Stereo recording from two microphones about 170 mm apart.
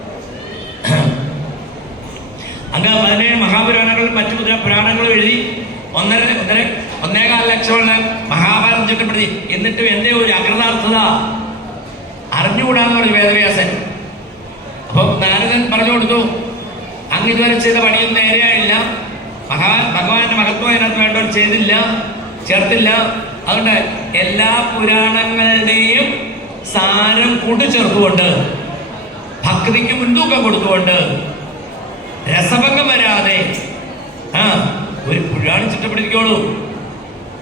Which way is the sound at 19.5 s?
15° left (ahead or behind).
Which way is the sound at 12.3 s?
15° left (ahead or behind).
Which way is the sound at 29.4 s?
15° left (ahead or behind).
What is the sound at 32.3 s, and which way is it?
A man's voice, 15° left (ahead or behind).